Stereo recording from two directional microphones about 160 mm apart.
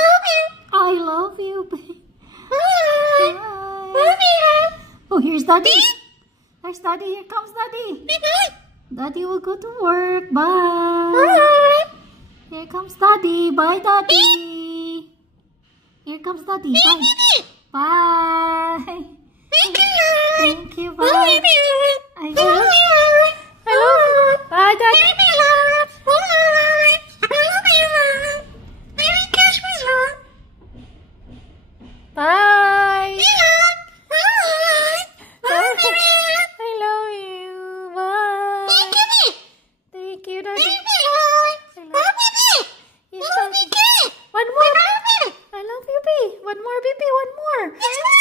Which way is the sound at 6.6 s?
20° right (ahead or behind).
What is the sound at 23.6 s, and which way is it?
Dog, centre (ahead or behind).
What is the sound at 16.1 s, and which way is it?
A child's voice, 25° right (ahead or behind).